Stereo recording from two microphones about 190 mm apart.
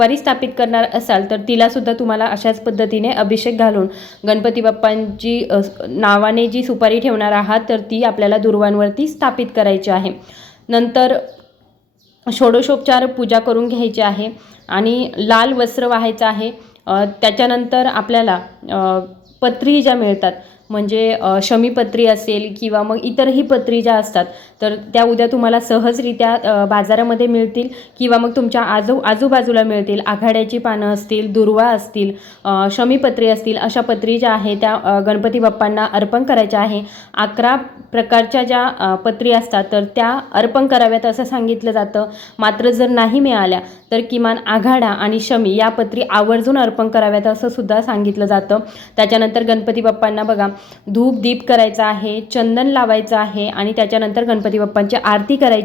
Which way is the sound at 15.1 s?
5° left (ahead or behind).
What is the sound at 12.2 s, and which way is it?
A woman's voice, 5° left (ahead or behind).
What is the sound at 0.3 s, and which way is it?
A woman's voice, 5° left (ahead or behind).